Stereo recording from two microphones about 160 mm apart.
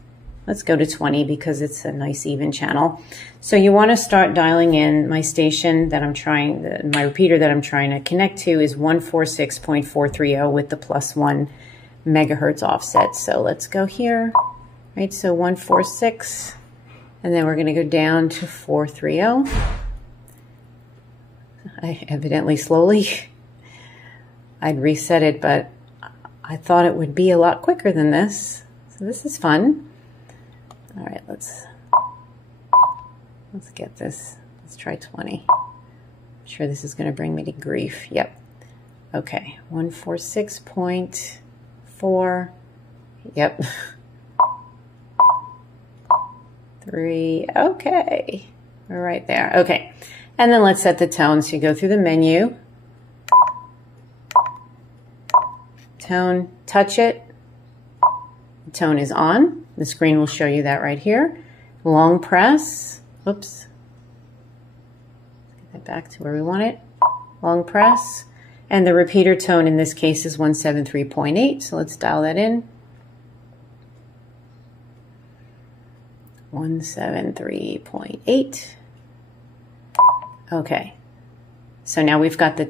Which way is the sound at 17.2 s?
10° left (ahead or behind).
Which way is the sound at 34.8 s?
10° left (ahead or behind).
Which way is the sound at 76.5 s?
10° left (ahead or behind).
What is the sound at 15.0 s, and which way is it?
A woman's voice, 15° left (ahead or behind).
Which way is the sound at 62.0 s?
10° left (ahead or behind).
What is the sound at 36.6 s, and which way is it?
Speech, 10° left (ahead or behind).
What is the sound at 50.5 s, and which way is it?
Speech, 10° left (ahead or behind).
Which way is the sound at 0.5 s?
5° right (ahead or behind).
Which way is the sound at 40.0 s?
5° left (ahead or behind).